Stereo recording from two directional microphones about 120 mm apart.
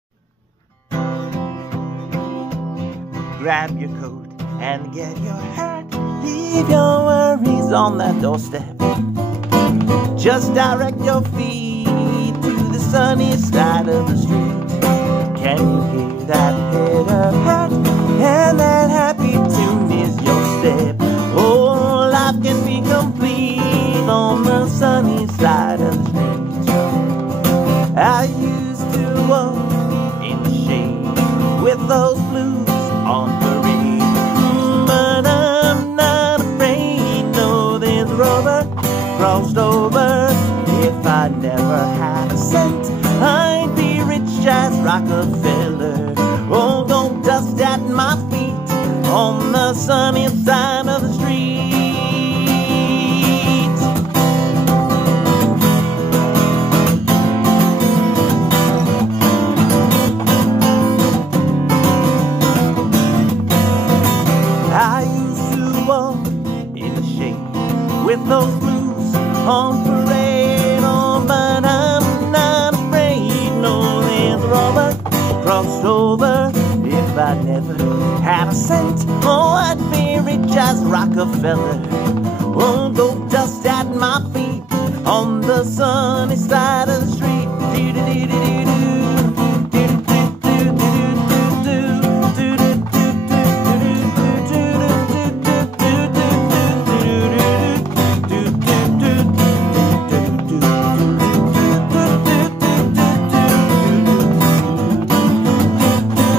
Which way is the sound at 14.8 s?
25° left (ahead or behind).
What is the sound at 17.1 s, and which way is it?
Music, 10° right (ahead or behind).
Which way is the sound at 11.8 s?
35° left (ahead or behind).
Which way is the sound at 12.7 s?
10° right (ahead or behind).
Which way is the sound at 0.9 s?
30° left (ahead or behind).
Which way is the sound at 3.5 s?
10° right (ahead or behind).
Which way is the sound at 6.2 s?
15° right (ahead or behind).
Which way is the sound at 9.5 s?
30° left (ahead or behind).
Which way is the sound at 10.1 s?
10° right (ahead or behind).